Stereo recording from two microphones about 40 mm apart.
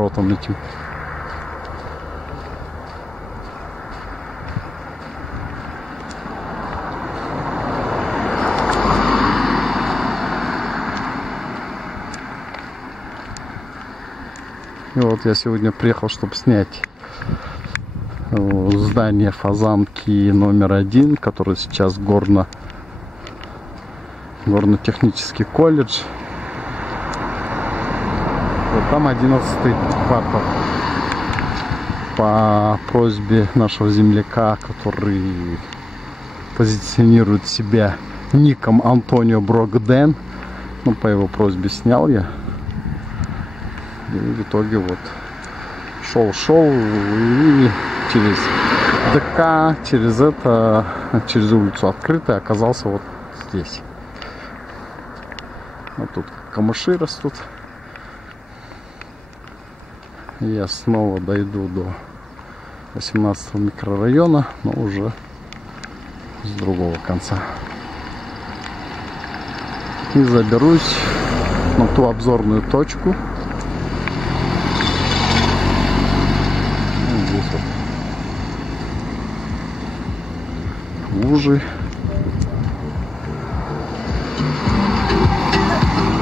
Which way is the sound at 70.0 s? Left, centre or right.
Centre.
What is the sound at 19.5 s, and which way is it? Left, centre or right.
Speech, centre.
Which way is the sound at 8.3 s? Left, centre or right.
Centre.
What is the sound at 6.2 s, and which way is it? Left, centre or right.
Vehicle, centre.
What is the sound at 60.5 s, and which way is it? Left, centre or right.
Speech, centre.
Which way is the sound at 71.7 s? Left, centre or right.
Centre.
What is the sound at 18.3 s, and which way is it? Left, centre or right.
Speech, centre.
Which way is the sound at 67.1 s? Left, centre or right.
Centre.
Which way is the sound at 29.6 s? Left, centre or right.
Centre.